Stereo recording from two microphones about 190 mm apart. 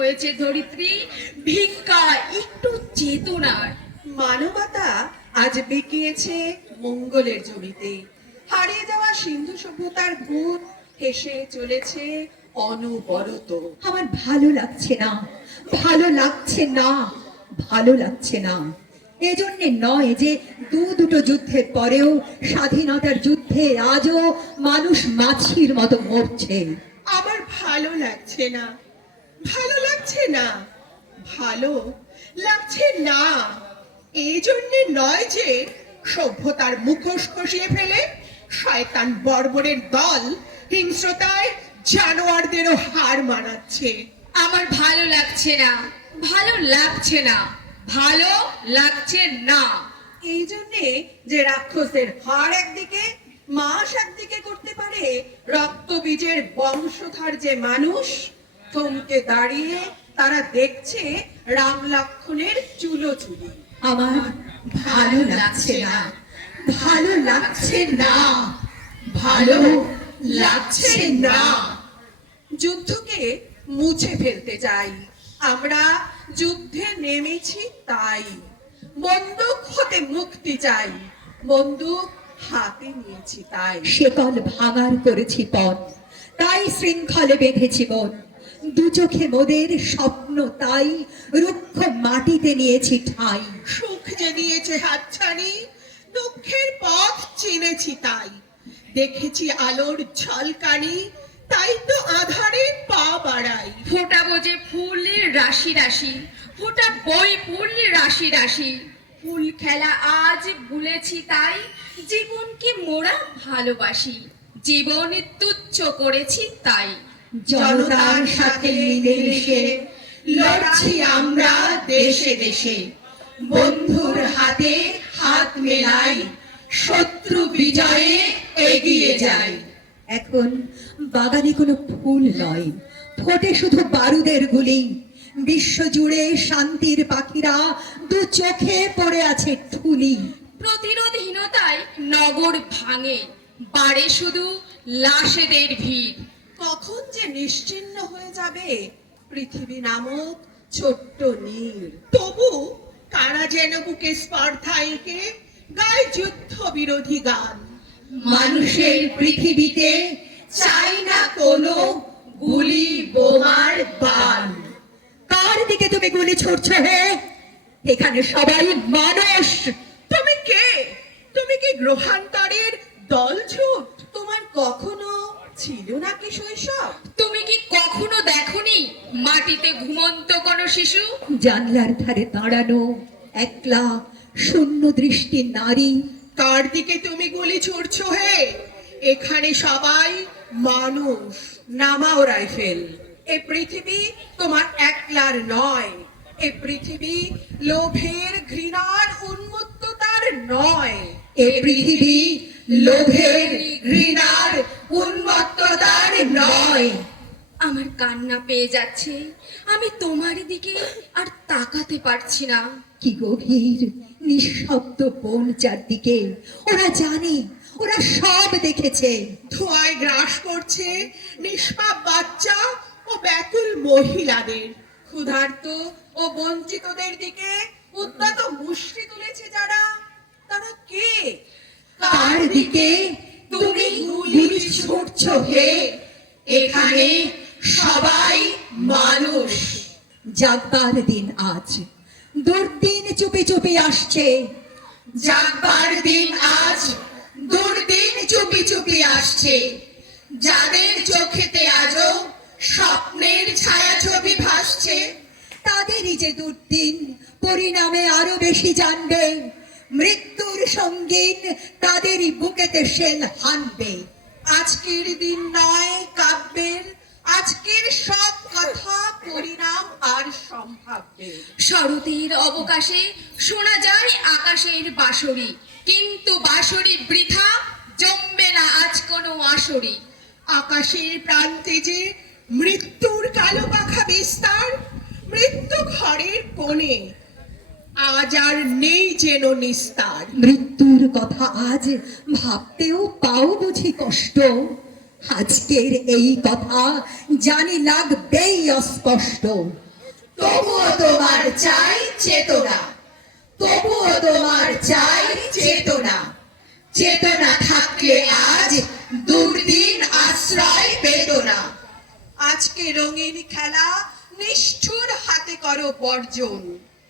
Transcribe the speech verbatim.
হয়েছে ধরিত্রী ভিক্ষা একটু চেতনার। মানবতা আজ বেঁকিয়েছে মঙ্গলের জমিতে, হারিয়ে যাওয়া সিন্ধু সভ্যতার ভূত হেসে চলেছে অনবরত। আমার ভালো লাগছে না, ভালো লাগছে না, ভালো লাগছে না। এজন্যে নয় যে দু দুটো যুদ্ধের পরেও স্বাধীনতার যুদ্ধে আজও মানুষ মাছির মতো মরছে। আমার ভালো লাগছে না, ভালো লাগছে না, ভালো লাগছে না। এই জন্যে নয় যে সভ্যতার মুখোশ খসিয়ে ফেলে শয়তান বর্বরের দল হিংস্রতায় জানোয়ারদেরও হার মানাচ্ছে। আমার ভালো লাগছে না, ভালো লাগছে না, ভালো লাগছে না। এই জন্যে যে রাক্ষসের হাড় একদিকে মাস একদিকে করতে পারে রক্তবীজের বংশধর যে মানুষ, থমকে দাঁড়িয়ে তারা দেখছে রাম লক্ষণের চুলো চুলি। আমার ভালো লাগছে না, ভালো লাগছে না, ভালো লাগছে না। যুদ্ধকে মুছে ফেলতে চাই আমরা, যুদ্ধে নেমেছি তাই। বন্দুক হতে মুক্তি চাই, বন্দুক হাতে নিয়েছি তাই। শেকল ভাঙার করেছি পথ, তাই শৃঙ্খলে বেঁধেছি মন। দু চোখে মোদের স্বপ্ন তাই রুক্ষ মাটিতে নিয়েছি ঠাই। সুখ যে দিয়েছে হাতছানি, দুঃখের পথ চিনেছি তাই। দেখেছি আলোর ঝলকানি, তাই তো আধারে পা বাড়াই। ফোটাবো যে ফুল রাশি রাশি, ফোটা বই ফুল রাশি রাশি। ফুল খেলা আজ ভুলেছি তাই, জীবনকে মোরা ভালোবাসি। জীবন তুচ্ছ করেছি তাই। জনতার সাথে মিলেমিশে লড়ছি আমরা দেশে দেশে। বন্ধুর হাতে হাত মেলাই, শত্রু বিজয়ে এগিয়ে যাই। এখন বাগানে কোনো ফুল নয়, ফোটে শুধু বারুদের গুলি। বিশ্বজুড়ে শান্তির পাখিরা দু চোখে পড়ে আছে ঠুলি। প্রতিরোধহীনতায় নগর ভাঙে, বাড়ে শুধু লাশেদের ভিড়। কখন যে নিশ্চিহ্ন হয়ে যাবে পৃথিবী নামক ছোট্ট নীড়। তবু কারা যেন বুকে স্পর্ধা এঁকে গায় যুদ্ধ বিরোধী গান। মানুষের পৃথিবীতে চাই না কোনো গুলি বোমার বান। কার দিকে তুমি গুলি ছুড়ছো হে? এখানে সবাই মানুষ। তুমি কে? তুমি কি গ্রহান্তরের দলছুট? তোমার কখনো ছিল নাকি শৈশব? তুমি কি কখনো দেখোনি মাটিতে ঘুমন্ত কোন শিশু? জানলার ধারে দাঁড়ানো একলা শূন্য দৃষ্টি নারী। কার দিকে তুমি গুলি ছুড়ছো হে? এখানে সবাই মানুষ। নামাও রাইফেল। এ পৃথিবী তোমার একলার নয়। এ পৃথিবী লোভের ঘৃণার উন্মত্ততার নয়। এ পৃথিবী লোভের ঘৃণার উন্মত্ততার নয়। আমার কান্না পেয়ে যাচ্ছে, আমি তোমার দিকে আর তাকাতে পারছি না। কি গভীর নিঃশব্দ বন চারদিকে। ওরা জানে, ওরা সব দেখেছে। ধোঁয়ায় গ্রাস করছে নিষ্পাপ বাচ্চা ও ব্যাকুল মহিলাদের। ক্ষুধার্ত ও বঞ্চিতদের দিকে উদ্যত মুষ্টি তুলেছে যারা, তারা কে? কার দিকে তুমি গুলি ছুড়ছো হে? এখানে সবাই মানুষ। জাগবার দিন আজ, দুর্দিন চুপি চুপি আসছে। জাগবার দিন আজ, দুর্দিন চুপি চুপি আসছে। যাদের চোখেতে আজও স্বপ্নের ছায়া ছবি ভাসছে, তাদেরই যে দুর্দিন পরিণামে আরো বেশি জানবে। মৃত্যুর সঙ্গীন তাদেরই বুকেতে শেল হানবে। আজকের দিন নয় কাব্যের, আজকের সব কথা পরিণাম আর সম্ভাব্যের। শরতের অবকাশে শোনা যায় আকাশের বাঁশরি, কিন্তু বাঁশরি বৃথা, জমবে না আজ কোনো আসরি। আকাশের প্রান্তে যে মৃত্যুর কালো পাখা বিস্তার, মৃত্যু ঘরের কোণে আজ আর নেই যেন নিস্তার। মৃত্যুর কথা আজ ভাবতেও পাও বুঝি কষ্ট। আজকের এই কথা জানি লাগবেই অস্পষ্ট। তবুও তোমার চাই চেতনা, তবুও তোমার চাই চেতনা। চেতনা থাকলে আজ দুর্দিন আশ্রয় পেত না। আজকে রঙিন খেলা নিষ্ঠুর হাতে করো বর্জন।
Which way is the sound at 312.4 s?
60° right (ahead or behind).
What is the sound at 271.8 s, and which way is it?
A woman's voice, 60° right (ahead or behind).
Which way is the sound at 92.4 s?
60° right (ahead or behind).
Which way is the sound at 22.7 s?
65° right (ahead or behind).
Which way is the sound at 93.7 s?
60° right (ahead or behind).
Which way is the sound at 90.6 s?
60° right (ahead or behind).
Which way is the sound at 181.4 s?
60° right (ahead or behind).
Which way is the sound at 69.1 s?
60° right (ahead or behind).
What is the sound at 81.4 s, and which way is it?
Speech, 60° right (ahead or behind).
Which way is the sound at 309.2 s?
60° right (ahead or behind).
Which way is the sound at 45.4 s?
65° right (ahead or behind).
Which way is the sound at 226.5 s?
60° right (ahead or behind).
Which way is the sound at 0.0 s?
65° right (ahead or behind).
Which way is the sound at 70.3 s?
60° right (ahead or behind).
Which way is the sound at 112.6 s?
65° right (ahead or behind).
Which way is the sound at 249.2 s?
60° right (ahead or behind).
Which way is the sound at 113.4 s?
65° right (ahead or behind).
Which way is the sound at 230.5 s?
60° right (ahead or behind).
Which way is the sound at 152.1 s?
60° right (ahead or behind).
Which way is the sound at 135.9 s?
60° right (ahead or behind).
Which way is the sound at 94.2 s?
60° right (ahead or behind).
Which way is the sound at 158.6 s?
60° right (ahead or behind).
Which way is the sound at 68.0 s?
60° right (ahead or behind).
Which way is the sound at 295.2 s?
55° right (ahead or behind).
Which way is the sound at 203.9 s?
60° right (ahead or behind).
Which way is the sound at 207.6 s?
55° right (ahead or behind).